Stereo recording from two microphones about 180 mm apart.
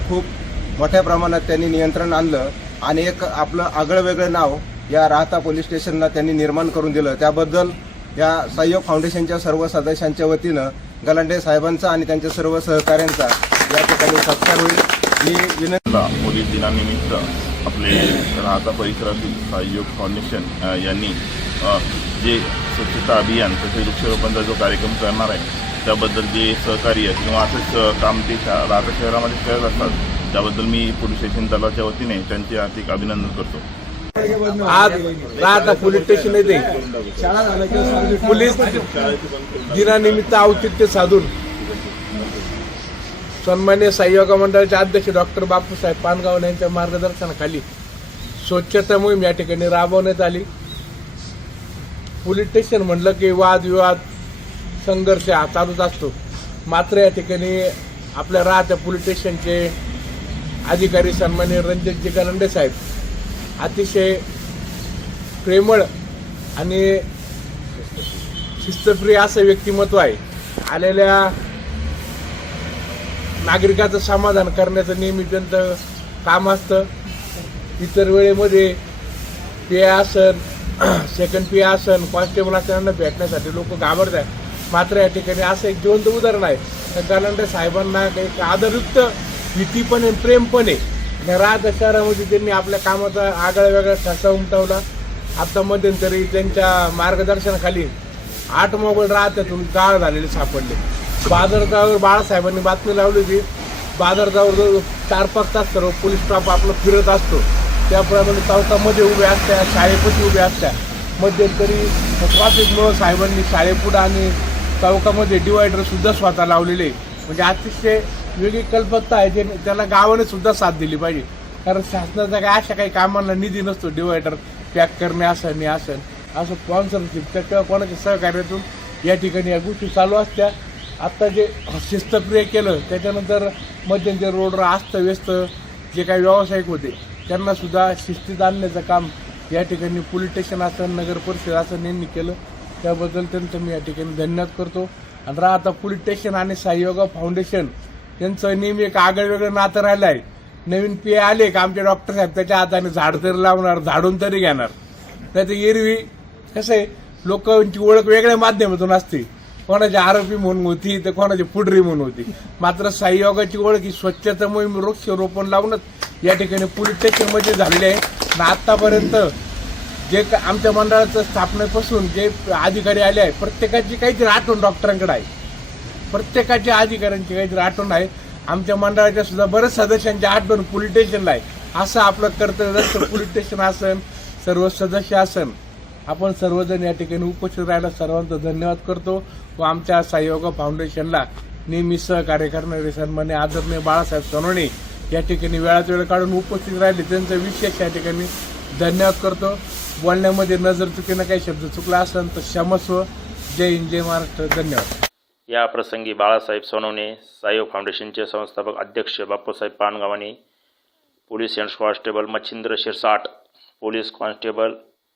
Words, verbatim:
खूप मोठ्या प्रमाणात त्यांनी नियंत्रण आणलं आणि एक आपलं आगळं वेगळं नाव या राहता पोलीस स्टेशनला त्यांनी निर्माण करून दिलं। त्याबद्दल या सहयोग फाउंडेशनच्या सर्व सदस्यांच्या वतीनं गलांडे साहेबांचा आणि त्यांच्या सर्व सहकाऱ्यांचा या ठिकाणी सत्कार होईल। मी विनंती पोलीस दिनानिमित्त आपले राहता परिसरातील सहयोग फाउंडेशन यांनी जे स्वच्छता अभियान तसेच वृक्षारोपणचा जो कार्यक्रम करणार आहे त्याबद्दल जे सहकार्य किंवा असंच काम ते राहता शहरामध्ये करत असतात त्याबद्दल मी पोलीस स्टेशन दलाच्या वतीने त्यांचे हार्दिक अभिनंदन करतो। आज राहता पोलीस स्टेशन येथे पोलीस दिनानिमित्त औचित्य साधून सन्मान्य सहयोग मंडळाचे अध्यक्ष डॉक्टर बापूसाहेब पानगाव यांच्या मार्गदर्शनाखाली स्वच्छता मोहीम या ठिकाणी राबवण्यात आली। पोलीस स्टेशन म्हणलं की वादविवाद संघर्ष हा चालूच असतो, मात्र या ठिकाणी आपल्या राहत्या पोलीस स्टेशनचे अधिकारी सन्मान्य रणजितजी गलांडे साहेब अतिशय प्रेमळ आणि शिस्तप्रिय असं व्यक्तिमत्व आहे। आलेल्या नागरिकाचं समाधान करण्याचं नेहमी त्यांचं काम असतं। इतर वेळेमध्ये पी आसन सेकंड पी आसन कॉन्स्टेबल असताना भेटण्यासाठी लोक घाबरतात, मात्र या ठिकाणी असं एक जिवंत उदाहरण आहे तर गलांडे साहेबांना एक आदरयुक्त भीती पण आहे प्रेम पण आहे। राहता शहरामध्ये त्यांनी आपल्या कामाचा आगळा वेगळा ठसा उमटवला। आता मध्यंतरी त्यांच्या मार्गदर्शनाखाली आठ मोबाईल राहत्यातून गाळ झालेले सापडले। बाजारतावर बाळासाहेबांनी बातमी लावली होती, बाजारतावर जो चार पाच तास सर्व पोलीस स्टाफ आपलं फिरत असतो त्याप्रमाणे चौकामध्ये उभे असत्या, शाळेपाशी उभे असत्या। मध्यंतरी ट्रॅफिकमुळं साहेबांनी शाळेपुढं आणि चौकामध्ये डिवायडर सुद्धा स्वतः लावलेले, म्हणजे अतिशय वेगळी कल्पकता आहे जे त्याला गावाने सुद्धा साथ दिली पाहिजे, कारण शासनाचा काय अशा काही कामांना निधी नसतो डिवायडर पॅक करणे असं आणि असं असं स्पॉन्सरशिपच्या किंवा कोणाच्या सहकार्यातून या ठिकाणी या गोष्टी चालू असत्या। आत्ता जे शिस्तप्रिय केलं त्याच्यानंतर मध्यंतरी रोडवर अस्तव्यस्त जे काही व्यावसायिक होते त्यांना सुद्धा शिस्तीत आणण्याचं काम या ठिकाणी पोलीस स्टेशन असेल नगर परिषद असेल यांनी केलं, त्याबद्दल त्यांचं मी या ठिकाणी धन्यवाद करतो। आणि राहता पोलीस स्टेशन आणि सहयोग फाउंडेशन यांचं नेहमी एक आगळवेगळं नातं राहिलं आहे। नवीन पी आले का आमचे डॉक्टर साहेब त्याच्या हाताने झाड तरी लावणार, झाडून तरी घेणार, नाही तर एरवी कसं आहे लोकांची ओळख वेगळ्या माध्यमातून असते, कोणाची आरोपी म्हणून होती तर कोणाची पुढरी म्हणून होती, मात्र सहयोगाची ओळख ही स्वच्छता मोहीम वृक्षारोपण लावूनच या ठिकाणी पोलीस स्टेशनमध्ये झालेले आहे। आणि आत्तापर्यंत जे आमच्या मंडळाचं स्थापनेपासून जे अधिकारी आले आहे प्रत्येकाची काहीतरी आठवण डॉक्टरांकडे आहे, प्रत्येकाच्या अधिकाऱ्यांची काहीतरी आठवण आहे। आमच्या मंडळाच्या सुद्धा बरेच सदस्यांची आठवण पोलीस स्टेशनला आहे। असं आपलं कर्तव्य जसं पोलीस स्टेशन असन सर्व सदस्य असन आपण सर्वजण या ठिकाणी उपस्थित राहायला सर्वांचा धन्यवाद करतो व आमच्या सहयोग फाउंडेशनला नेहमी सहकार्य करणारे सन्मान्य आदरणीय बाळासाहेब सोनवणे या ठिकाणी वेळात वेळ काढून उपस्थित राहिले त्यांचं विशेष या ठिकाणी धन्यवाद करतो। बोलण्यामध्ये नजर चुकीनं काही शब्द चुकला असेल तर क्षमस्व। जय हिंद जय महाराष्ट्र, धन्यवाद। या प्रसंगी बाळासाहेब सोनवणे सहयोग फाउंडेशनचे संस्थापक अध्यक्ष Bapusaheb पानगावानी, police head constable Machhindra Shirsat, police constable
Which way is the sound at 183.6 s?
5° left (ahead or behind).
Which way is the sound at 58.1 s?
Centre (ahead or behind).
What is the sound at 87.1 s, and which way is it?
Speech, centre (ahead or behind).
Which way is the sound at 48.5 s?
5° left (ahead or behind).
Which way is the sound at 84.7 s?
5° left (ahead or behind).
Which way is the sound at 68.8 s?
Centre (ahead or behind).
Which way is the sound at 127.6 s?
5° left (ahead or behind).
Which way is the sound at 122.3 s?
5° left (ahead or behind).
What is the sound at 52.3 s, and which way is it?
Speech, 5° left (ahead or behind).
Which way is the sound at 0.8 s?
Centre (ahead or behind).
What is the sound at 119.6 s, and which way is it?
A man's voice, 5° left (ahead or behind).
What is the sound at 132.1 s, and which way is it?
A man's voice, centre (ahead or behind).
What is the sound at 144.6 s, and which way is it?
A man's voice, 5° left (ahead or behind).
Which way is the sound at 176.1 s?
Centre (ahead or behind).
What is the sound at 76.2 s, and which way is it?
Speech, centre (ahead or behind).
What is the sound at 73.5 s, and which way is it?
Speech, centre (ahead or behind).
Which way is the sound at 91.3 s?
5° left (ahead or behind).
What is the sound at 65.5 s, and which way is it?
Speech, centre (ahead or behind).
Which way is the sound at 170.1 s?
5° right (ahead or behind).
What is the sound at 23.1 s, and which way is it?
A man's voice, 5° left (ahead or behind).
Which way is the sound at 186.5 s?
5° left (ahead or behind).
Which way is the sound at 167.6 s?
Centre (ahead or behind).